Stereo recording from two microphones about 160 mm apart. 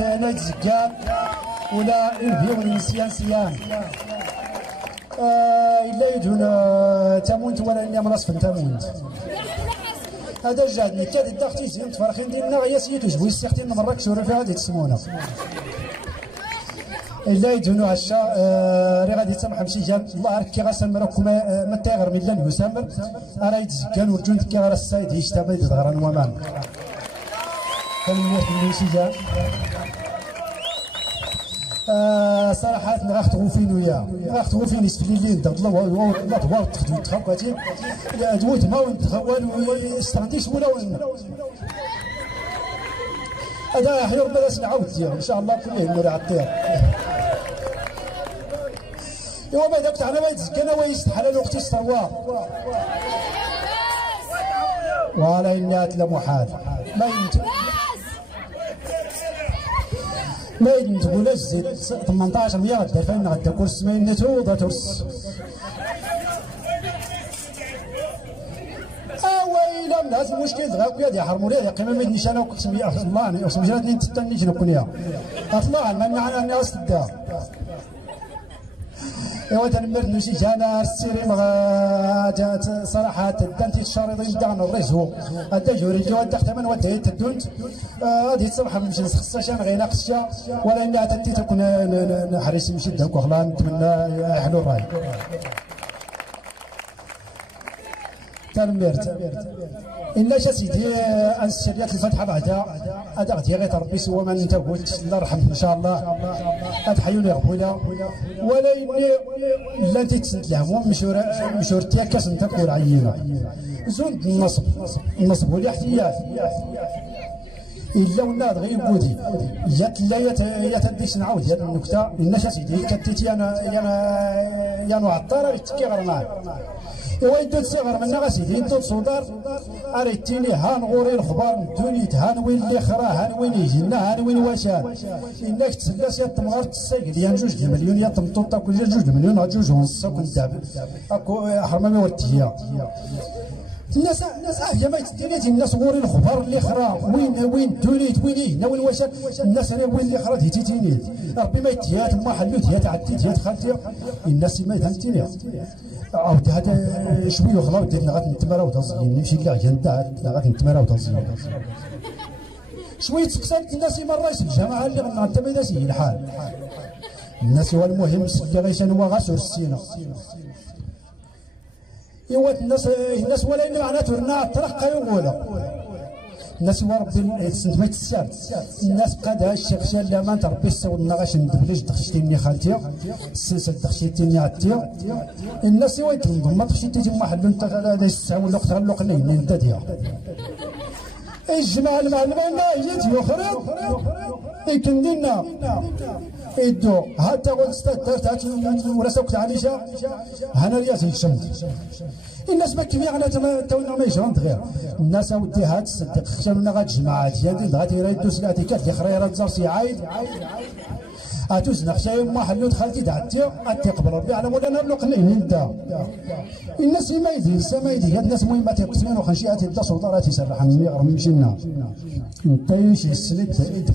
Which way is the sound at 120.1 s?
30° right (ahead or behind).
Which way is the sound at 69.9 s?
30° right (ahead or behind).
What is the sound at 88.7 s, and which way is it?
Speech, 25° left (ahead or behind).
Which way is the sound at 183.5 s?
25° left (ahead or behind).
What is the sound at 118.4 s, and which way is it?
A man's voice, 25° right (ahead or behind).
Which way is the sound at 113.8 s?
25° left (ahead or behind).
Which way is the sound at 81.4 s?
25° right (ahead or behind).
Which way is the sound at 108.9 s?
30° right (ahead or behind).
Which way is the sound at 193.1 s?
30° right (ahead or behind).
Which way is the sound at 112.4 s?
25° left (ahead or behind).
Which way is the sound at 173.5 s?
30° right (ahead or behind).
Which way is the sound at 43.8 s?
30° right (ahead or behind).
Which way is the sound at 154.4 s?
25° left (ahead or behind).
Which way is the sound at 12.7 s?
25° left (ahead or behind).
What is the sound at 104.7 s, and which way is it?
Music, 25° left (ahead or behind).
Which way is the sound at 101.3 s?
25° left (ahead or behind).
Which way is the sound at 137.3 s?
25° left (ahead or behind).